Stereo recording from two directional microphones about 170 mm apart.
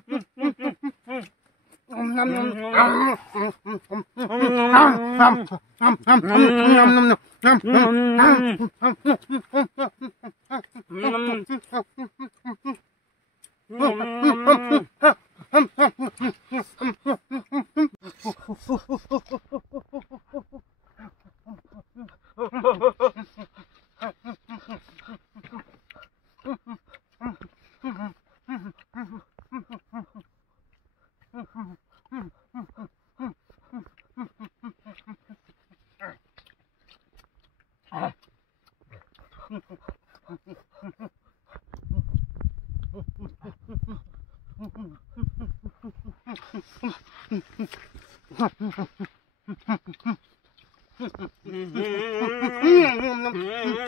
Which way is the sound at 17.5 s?
25° left (ahead or behind).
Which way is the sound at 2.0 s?
60° left (ahead or behind).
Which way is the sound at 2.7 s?
25° left (ahead or behind).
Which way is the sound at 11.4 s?
45° left (ahead or behind).